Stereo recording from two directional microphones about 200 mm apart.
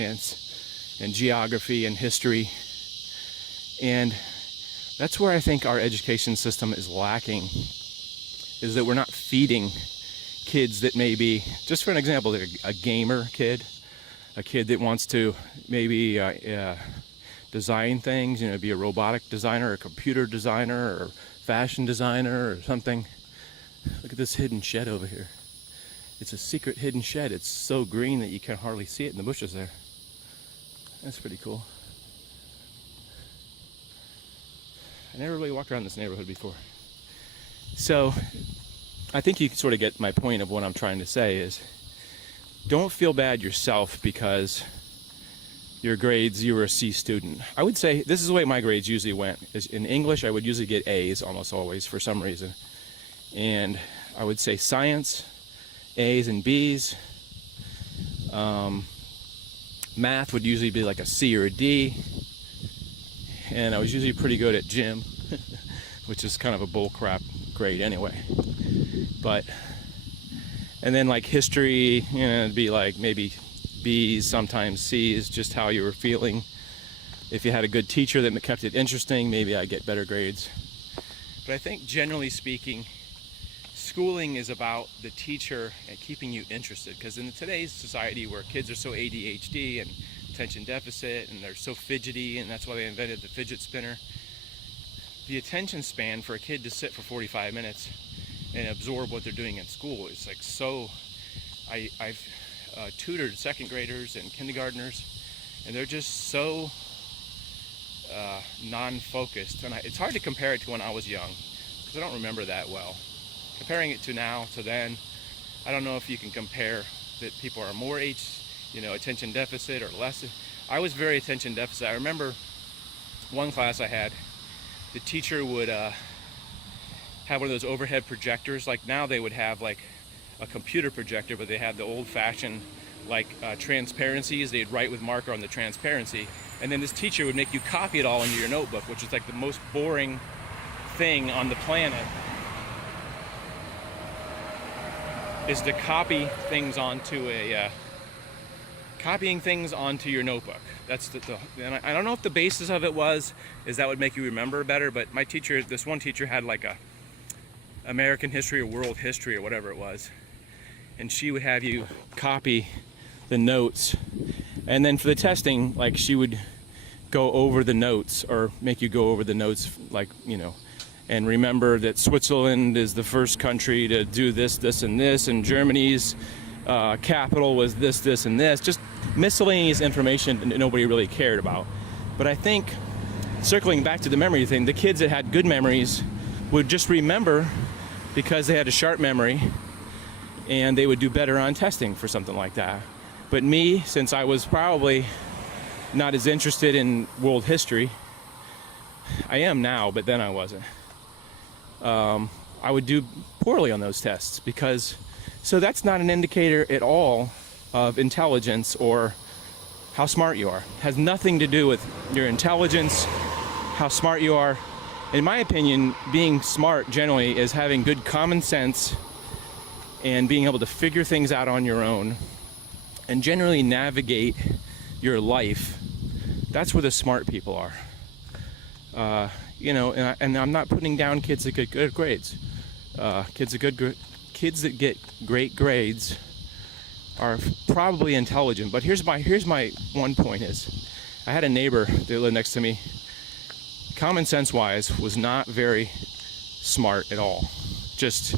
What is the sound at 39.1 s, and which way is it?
Speech, 30° right (ahead or behind).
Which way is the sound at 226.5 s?
35° right (ahead or behind).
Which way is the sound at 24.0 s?
30° right (ahead or behind).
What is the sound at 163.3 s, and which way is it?
Speech, 30° right (ahead or behind).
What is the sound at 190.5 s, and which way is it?
Speech, 30° right (ahead or behind).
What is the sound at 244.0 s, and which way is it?
Speech, 40° right (ahead or behind).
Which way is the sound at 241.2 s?
35° right (ahead or behind).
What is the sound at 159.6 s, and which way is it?
Speech, 30° right (ahead or behind).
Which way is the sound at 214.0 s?
35° right (ahead or behind).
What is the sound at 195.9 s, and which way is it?
Speech, 30° right (ahead or behind).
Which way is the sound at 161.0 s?
5° right (ahead or behind).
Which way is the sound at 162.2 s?
45° right (ahead or behind).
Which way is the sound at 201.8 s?
30° right (ahead or behind).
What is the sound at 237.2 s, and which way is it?
Speech, 40° right (ahead or behind).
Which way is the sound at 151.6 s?
15° right (ahead or behind).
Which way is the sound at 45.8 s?
35° right (ahead or behind).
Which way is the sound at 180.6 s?
30° right (ahead or behind).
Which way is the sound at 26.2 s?
25° right (ahead or behind).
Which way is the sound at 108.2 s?
15° right (ahead or behind).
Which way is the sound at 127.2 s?
10° right (ahead or behind).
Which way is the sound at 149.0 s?
15° right (ahead or behind).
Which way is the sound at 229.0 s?
40° right (ahead or behind).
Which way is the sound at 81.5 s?
20° right (ahead or behind).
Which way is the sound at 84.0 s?
10° right (ahead or behind).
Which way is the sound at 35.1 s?
30° right (ahead or behind).